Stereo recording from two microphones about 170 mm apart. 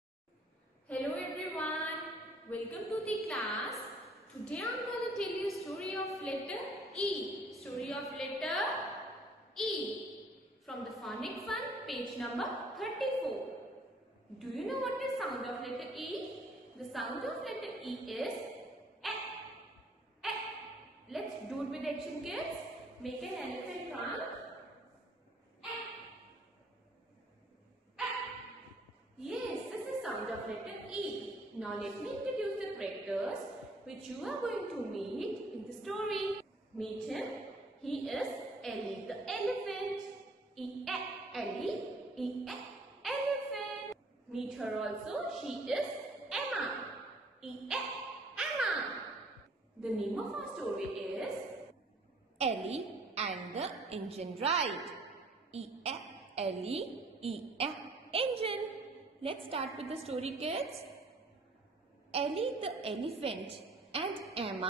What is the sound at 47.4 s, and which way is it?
A woman's voice, 5° right (ahead or behind).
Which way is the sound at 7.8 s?
Centre (ahead or behind).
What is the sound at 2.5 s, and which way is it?
A woman's voice, 10° left (ahead or behind).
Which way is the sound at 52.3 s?
40° right (ahead or behind).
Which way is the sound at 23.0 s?
Centre (ahead or behind).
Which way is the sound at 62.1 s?
35° right (ahead or behind).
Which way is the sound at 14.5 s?
Centre (ahead or behind).